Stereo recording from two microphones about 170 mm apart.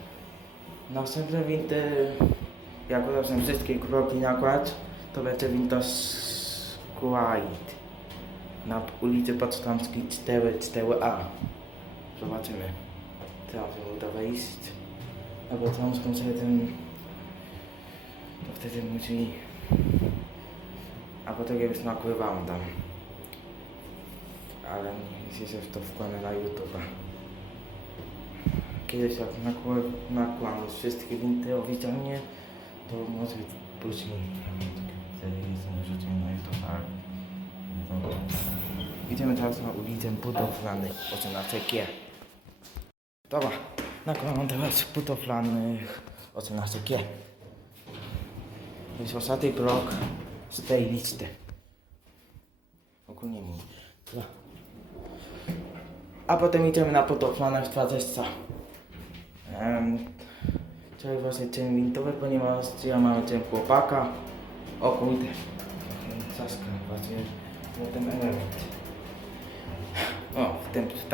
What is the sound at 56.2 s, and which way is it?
Speech, 15° right (ahead or behind).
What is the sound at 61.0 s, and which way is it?
Speech, 25° right (ahead or behind).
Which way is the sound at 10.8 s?
5° right (ahead or behind).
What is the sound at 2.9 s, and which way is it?
A man's voice, 10° right (ahead or behind).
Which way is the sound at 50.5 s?
15° right (ahead or behind).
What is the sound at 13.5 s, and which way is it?
A man's voice, 10° right (ahead or behind).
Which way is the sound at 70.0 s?
20° right (ahead or behind).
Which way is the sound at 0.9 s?
20° right (ahead or behind).